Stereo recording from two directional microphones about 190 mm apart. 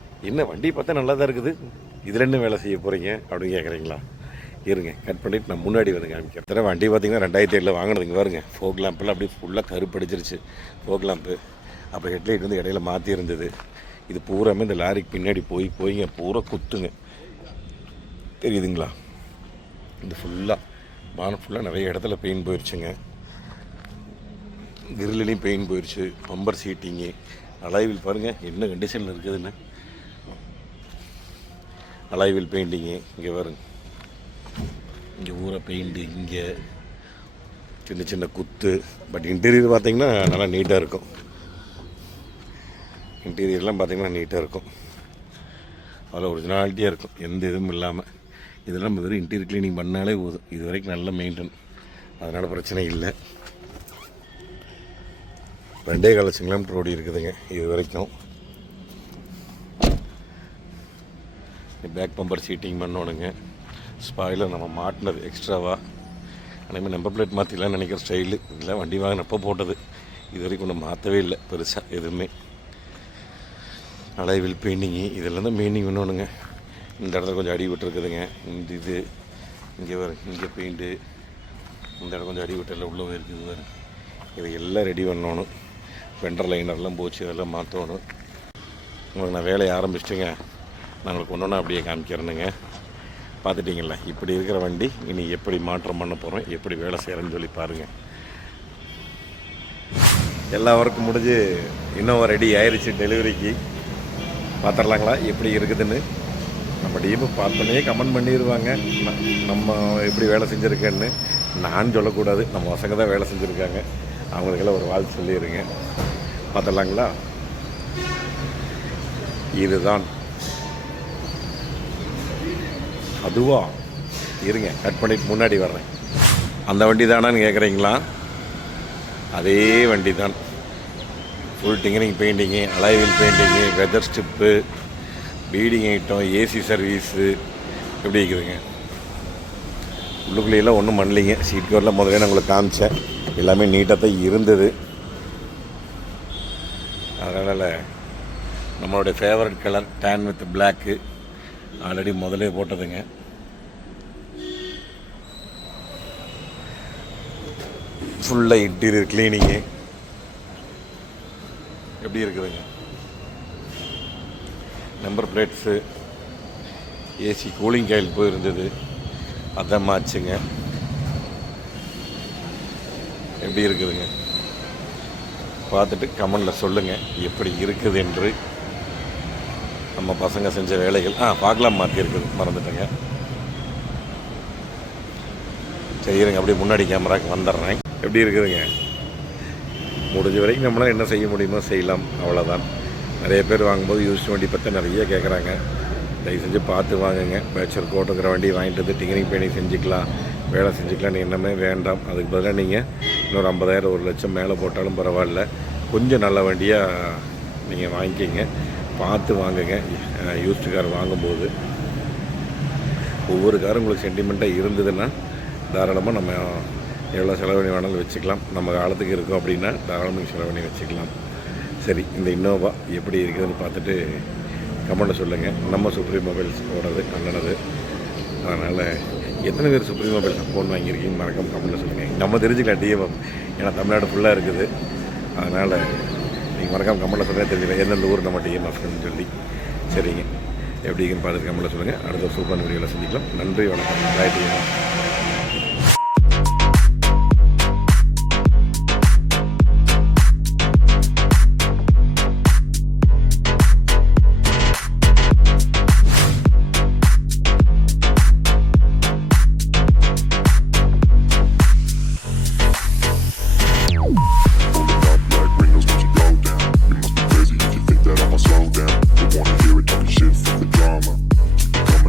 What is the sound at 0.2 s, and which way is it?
Speech, 5° right (ahead or behind).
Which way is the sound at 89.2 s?
Centre (ahead or behind).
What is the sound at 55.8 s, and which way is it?
Speech, 25° right (ahead or behind).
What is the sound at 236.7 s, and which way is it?
Speech, centre (ahead or behind).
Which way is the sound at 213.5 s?
5° right (ahead or behind).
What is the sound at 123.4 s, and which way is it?
Speech, 10° left (ahead or behind).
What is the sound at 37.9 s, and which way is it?
A man's voice, 10° right (ahead or behind).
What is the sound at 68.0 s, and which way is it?
A man's voice, centre (ahead or behind).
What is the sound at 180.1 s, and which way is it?
A man's voice, 5° left (ahead or behind).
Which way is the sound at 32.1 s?
5° right (ahead or behind).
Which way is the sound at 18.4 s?
10° right (ahead or behind).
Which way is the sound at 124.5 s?
Centre (ahead or behind).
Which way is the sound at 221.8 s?
5° right (ahead or behind).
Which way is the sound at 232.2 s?
5° right (ahead or behind).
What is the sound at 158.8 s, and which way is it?
Speech, 10° right (ahead or behind).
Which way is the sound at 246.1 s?
Centre (ahead or behind).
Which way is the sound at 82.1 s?
Centre (ahead or behind).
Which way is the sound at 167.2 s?
5° left (ahead or behind).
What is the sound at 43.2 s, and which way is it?
A man's voice, 10° right (ahead or behind).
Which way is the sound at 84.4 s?
10° right (ahead or behind).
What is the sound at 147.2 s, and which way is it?
A man's voice, 10° right (ahead or behind).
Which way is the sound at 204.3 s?
5° right (ahead or behind).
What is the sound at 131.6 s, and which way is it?
Speech, centre (ahead or behind).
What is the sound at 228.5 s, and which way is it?
Speech, centre (ahead or behind).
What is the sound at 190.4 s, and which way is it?
Speech, centre (ahead or behind).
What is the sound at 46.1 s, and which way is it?
Speech, 5° right (ahead or behind).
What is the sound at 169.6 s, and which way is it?
A man's voice, 5° left (ahead or behind).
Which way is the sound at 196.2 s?
Centre (ahead or behind).